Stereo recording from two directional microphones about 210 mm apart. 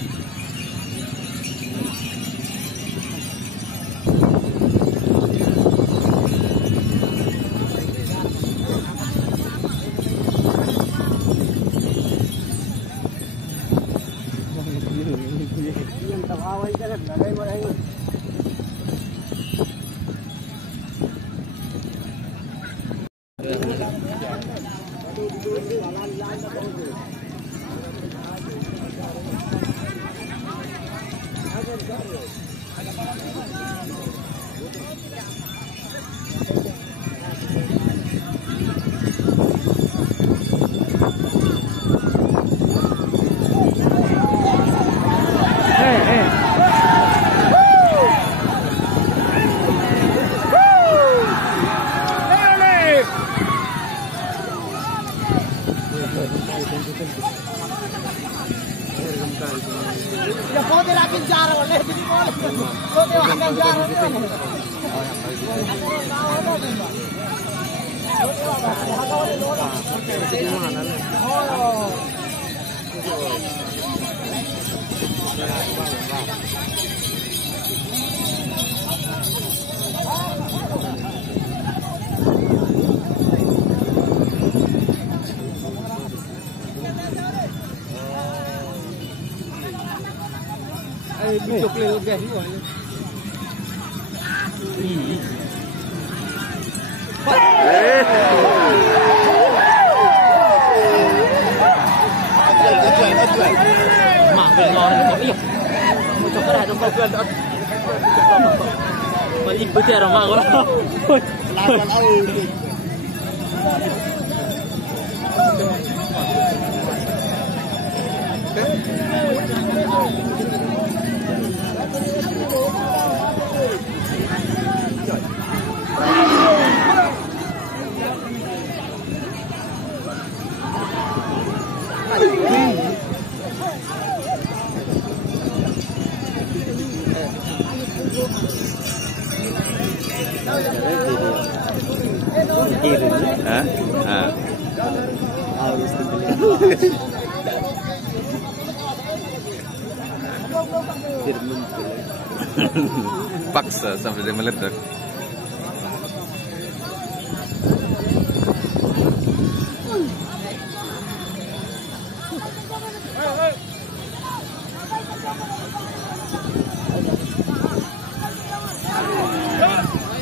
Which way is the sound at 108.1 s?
55° right (ahead or behind).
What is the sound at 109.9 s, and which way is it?
Speech, 30° right (ahead or behind).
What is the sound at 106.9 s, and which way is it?
Speech, 25° right (ahead or behind).